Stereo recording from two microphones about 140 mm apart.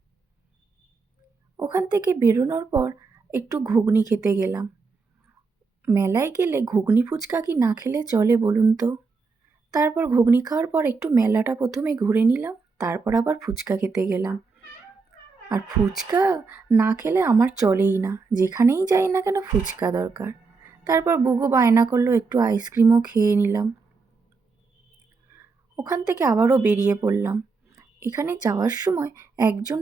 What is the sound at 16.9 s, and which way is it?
Speech, 25° right (ahead or behind).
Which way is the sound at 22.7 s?
20° right (ahead or behind).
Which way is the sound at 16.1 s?
25° right (ahead or behind).